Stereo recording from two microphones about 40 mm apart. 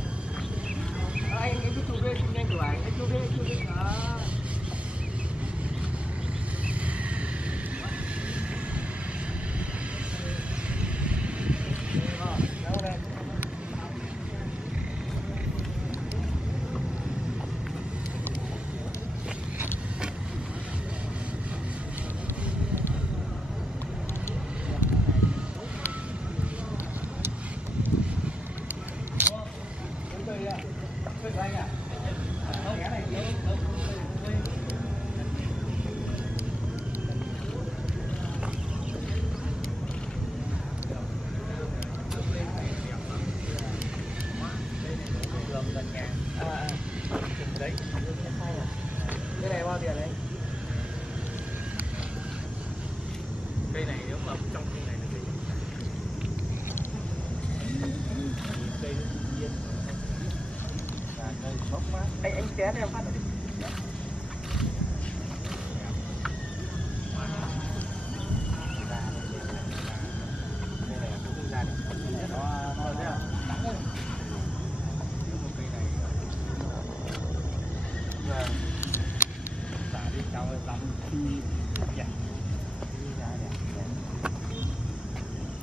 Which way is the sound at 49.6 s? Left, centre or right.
Centre.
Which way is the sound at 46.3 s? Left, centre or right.
Centre.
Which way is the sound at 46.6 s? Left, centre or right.
Right.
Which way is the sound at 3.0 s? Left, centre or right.
Right.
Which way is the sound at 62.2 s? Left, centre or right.
Centre.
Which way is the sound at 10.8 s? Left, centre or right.
Right.